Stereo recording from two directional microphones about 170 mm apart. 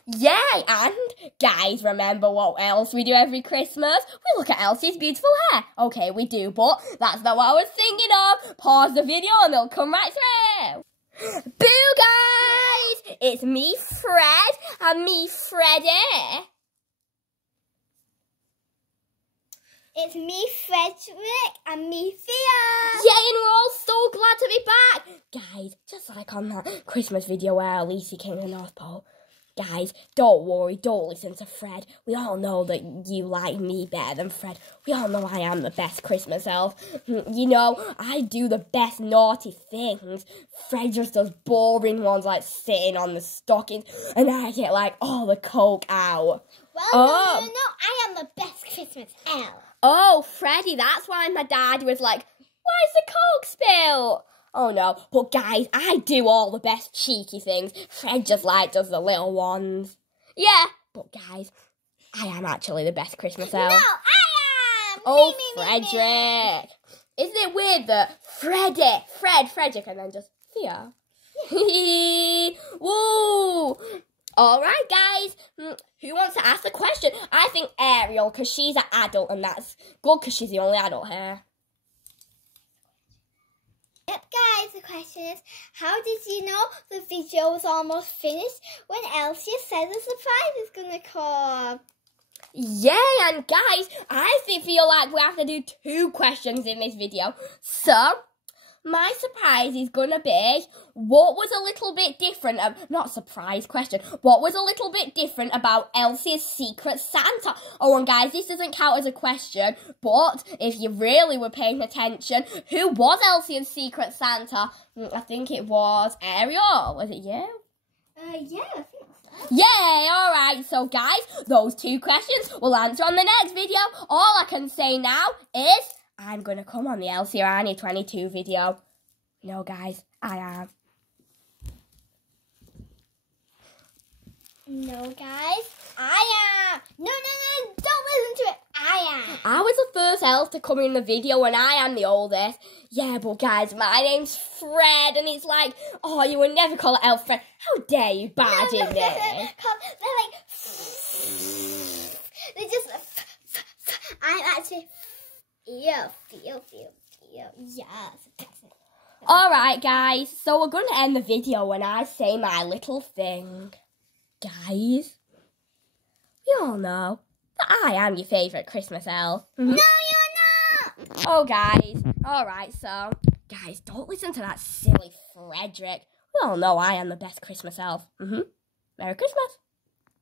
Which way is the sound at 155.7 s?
55° left (ahead or behind).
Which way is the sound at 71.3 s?
30° left (ahead or behind).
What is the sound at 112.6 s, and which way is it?
A woman's voice, 25° left (ahead or behind).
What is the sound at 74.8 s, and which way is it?
A woman's voice, 35° left (ahead or behind).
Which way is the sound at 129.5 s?
15° left (ahead or behind).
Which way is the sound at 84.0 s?
45° left (ahead or behind).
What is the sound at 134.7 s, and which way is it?
Speech, 35° left (ahead or behind).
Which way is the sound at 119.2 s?
30° left (ahead or behind).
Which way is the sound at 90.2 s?
40° left (ahead or behind).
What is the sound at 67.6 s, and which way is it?
A child's voice, 25° left (ahead or behind).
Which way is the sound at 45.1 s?
35° left (ahead or behind).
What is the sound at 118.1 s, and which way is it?
A woman's voice, 45° left (ahead or behind).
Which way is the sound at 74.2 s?
60° left (ahead or behind).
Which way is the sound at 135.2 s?
25° left (ahead or behind).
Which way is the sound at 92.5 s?
15° left (ahead or behind).